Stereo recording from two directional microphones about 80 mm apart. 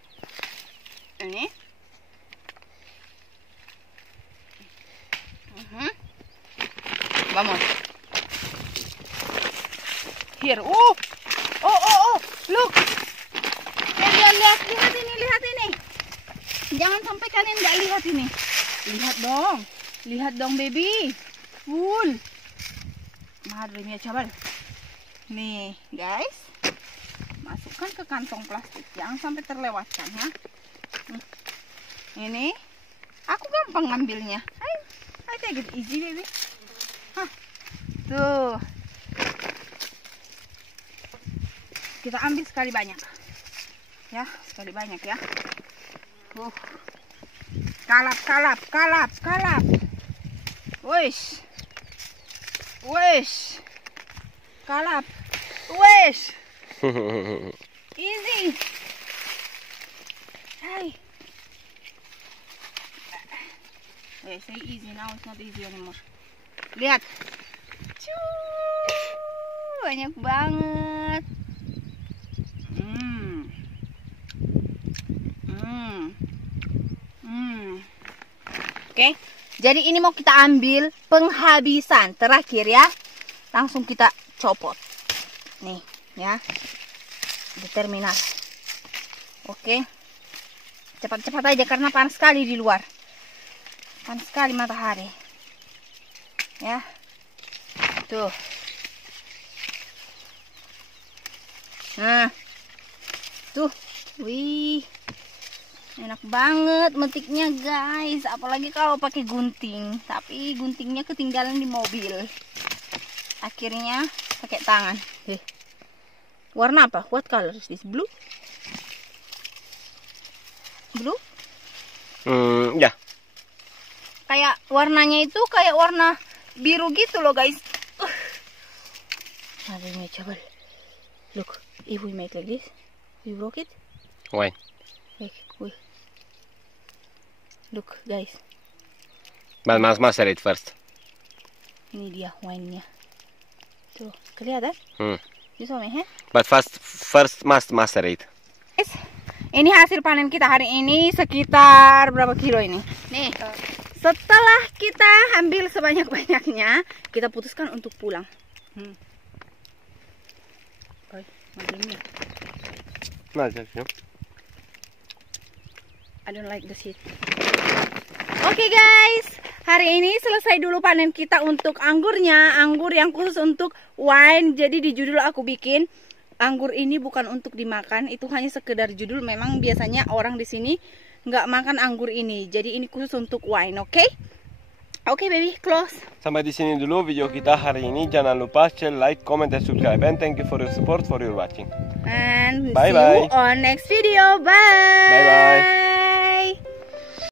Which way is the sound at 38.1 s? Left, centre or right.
Right.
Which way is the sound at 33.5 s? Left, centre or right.
Right.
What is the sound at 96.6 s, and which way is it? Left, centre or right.
Speech, centre.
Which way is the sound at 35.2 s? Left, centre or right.
Centre.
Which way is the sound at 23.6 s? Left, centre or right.
Centre.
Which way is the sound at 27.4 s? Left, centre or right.
Right.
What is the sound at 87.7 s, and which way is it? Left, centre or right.
Speech, right.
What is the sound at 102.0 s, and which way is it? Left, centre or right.
Speech, right.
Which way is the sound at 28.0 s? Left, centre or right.
Right.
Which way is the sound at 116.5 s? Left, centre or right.
Right.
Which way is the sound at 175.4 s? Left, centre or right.
Right.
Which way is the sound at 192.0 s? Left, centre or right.
Right.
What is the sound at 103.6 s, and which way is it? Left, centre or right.
Speech, right.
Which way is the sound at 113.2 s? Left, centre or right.
Right.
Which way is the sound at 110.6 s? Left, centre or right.
Centre.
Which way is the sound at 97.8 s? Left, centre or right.
Centre.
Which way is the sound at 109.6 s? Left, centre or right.
Centre.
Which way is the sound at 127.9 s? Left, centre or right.
Right.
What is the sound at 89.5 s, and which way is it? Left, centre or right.
Speech, right.